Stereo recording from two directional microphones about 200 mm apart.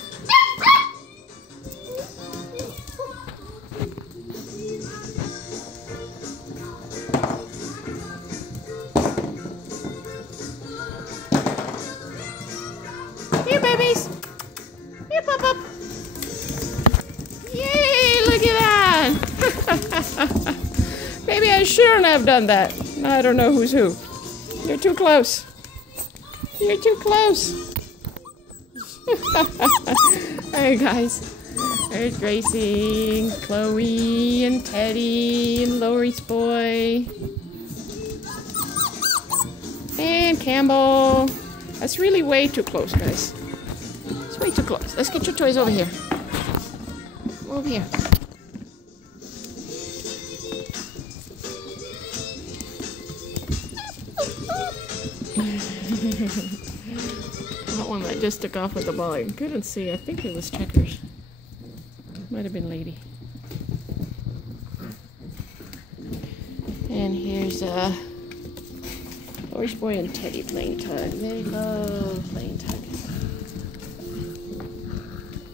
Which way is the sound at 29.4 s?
10° left (ahead or behind).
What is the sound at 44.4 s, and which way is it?
Speech, 15° left (ahead or behind).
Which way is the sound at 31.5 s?
10° right (ahead or behind).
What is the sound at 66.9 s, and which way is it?
Speech, 5° left (ahead or behind).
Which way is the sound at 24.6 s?
10° left (ahead or behind).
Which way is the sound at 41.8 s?
5° left (ahead or behind).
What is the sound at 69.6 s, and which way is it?
Speech, 15° left (ahead or behind).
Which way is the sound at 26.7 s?
10° left (ahead or behind).